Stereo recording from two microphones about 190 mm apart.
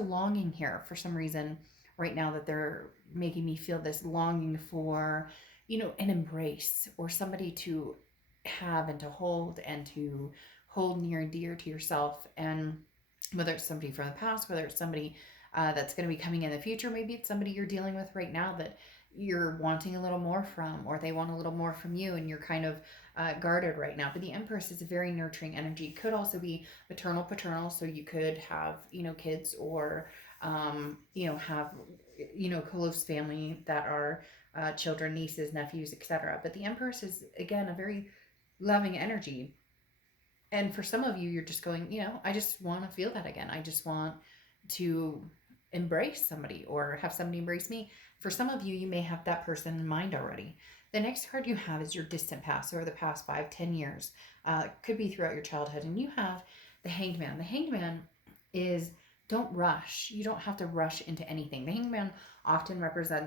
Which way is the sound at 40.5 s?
45° left (ahead or behind).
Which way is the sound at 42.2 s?
50° left (ahead or behind).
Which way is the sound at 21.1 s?
50° left (ahead or behind).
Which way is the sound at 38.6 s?
50° left (ahead or behind).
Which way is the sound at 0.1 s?
50° left (ahead or behind).